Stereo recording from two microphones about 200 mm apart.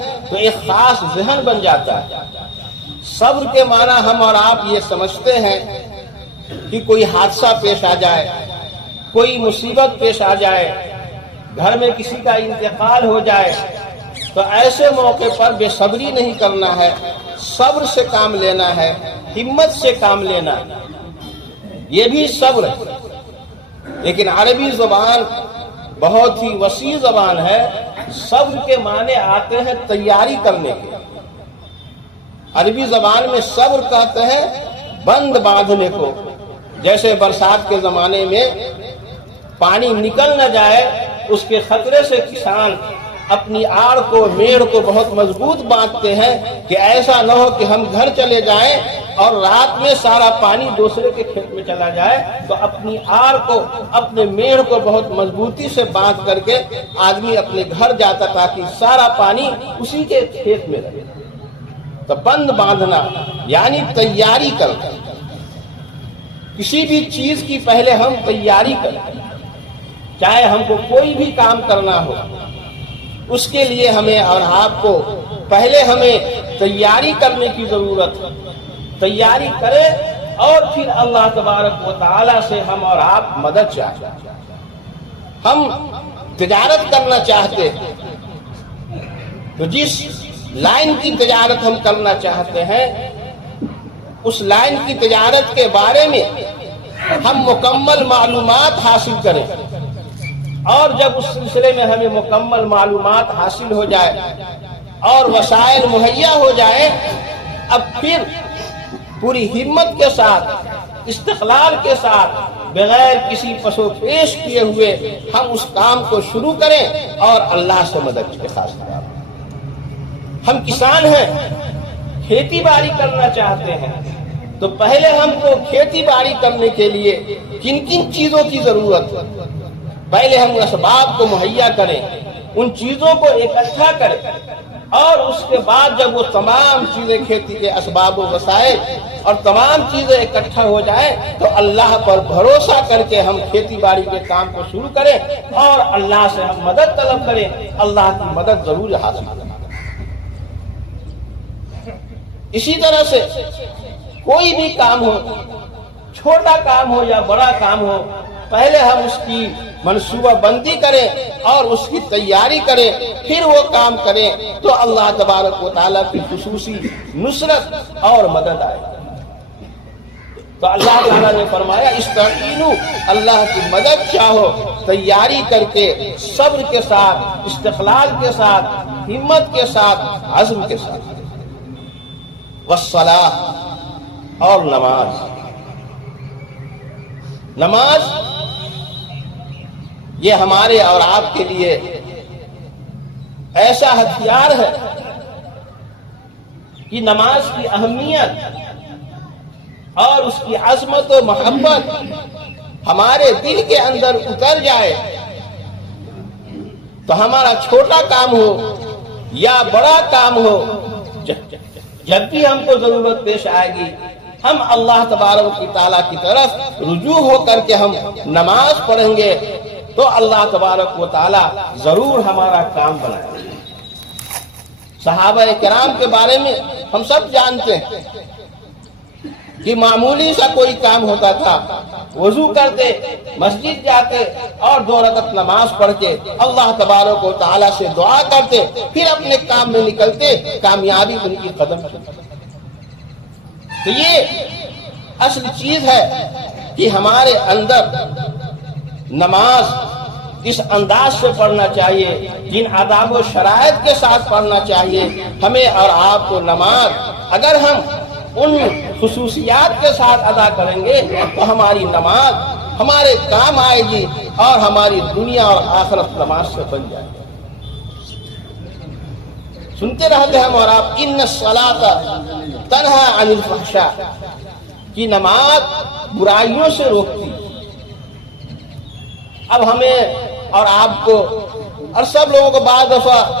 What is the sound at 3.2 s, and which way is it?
A man's voice, 25° left (ahead or behind).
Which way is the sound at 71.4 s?
30° left (ahead or behind).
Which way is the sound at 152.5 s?
25° left (ahead or behind).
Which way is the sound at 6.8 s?
30° left (ahead or behind).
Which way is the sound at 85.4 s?
30° left (ahead or behind).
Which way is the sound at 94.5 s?
30° left (ahead or behind).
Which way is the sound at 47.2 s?
30° left (ahead or behind).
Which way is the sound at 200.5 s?
30° left (ahead or behind).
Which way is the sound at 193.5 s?
30° left (ahead or behind).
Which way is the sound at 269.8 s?
25° left (ahead or behind).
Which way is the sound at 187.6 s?
30° left (ahead or behind).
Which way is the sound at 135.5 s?
30° left (ahead or behind).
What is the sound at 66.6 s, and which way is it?
A man's voice, 30° left (ahead or behind).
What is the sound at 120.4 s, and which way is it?
A man's voice, 30° left (ahead or behind).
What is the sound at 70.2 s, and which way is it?
A man's voice, 30° left (ahead or behind).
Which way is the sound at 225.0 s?
30° left (ahead or behind).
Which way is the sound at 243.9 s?
30° left (ahead or behind).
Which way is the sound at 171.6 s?
30° left (ahead or behind).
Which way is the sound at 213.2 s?
30° left (ahead or behind).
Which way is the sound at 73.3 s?
30° left (ahead or behind).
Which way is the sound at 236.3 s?
30° left (ahead or behind).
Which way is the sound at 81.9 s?
30° left (ahead or behind).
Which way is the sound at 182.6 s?
30° left (ahead or behind).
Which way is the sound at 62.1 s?
30° left (ahead or behind).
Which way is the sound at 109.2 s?
30° left (ahead or behind).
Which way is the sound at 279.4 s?
30° left (ahead or behind).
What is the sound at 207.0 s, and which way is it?
A man's voice, 30° left (ahead or behind).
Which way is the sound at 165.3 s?
30° left (ahead or behind).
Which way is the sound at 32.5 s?
30° left (ahead or behind).